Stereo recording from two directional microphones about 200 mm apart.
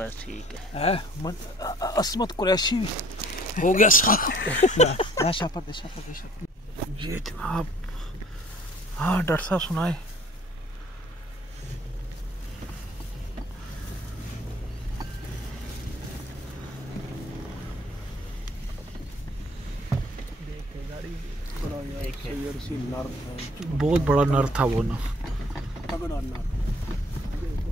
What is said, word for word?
बस ठीक है असमत कुरैशी हो गया साहब। शापर दे शापर दे शापर। ये जनाब हाँ डॉक्टर साहब सुनाए। बहुत बड़ा नर था वो ना।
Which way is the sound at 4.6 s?
35° left (ahead or behind).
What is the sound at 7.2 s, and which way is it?
Speech, 5° left (ahead or behind).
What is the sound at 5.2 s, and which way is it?
Speech, 25° left (ahead or behind).